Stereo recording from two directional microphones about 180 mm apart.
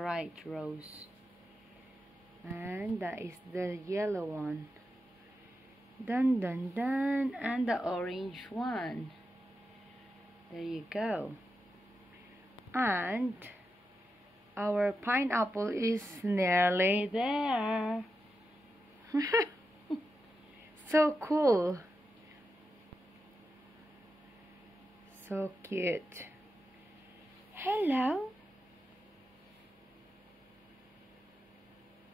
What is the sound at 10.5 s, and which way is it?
Speech, centre (ahead or behind).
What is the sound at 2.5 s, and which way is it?
Speech, 15° right (ahead or behind).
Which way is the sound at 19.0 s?
20° right (ahead or behind).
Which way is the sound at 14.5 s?
15° right (ahead or behind).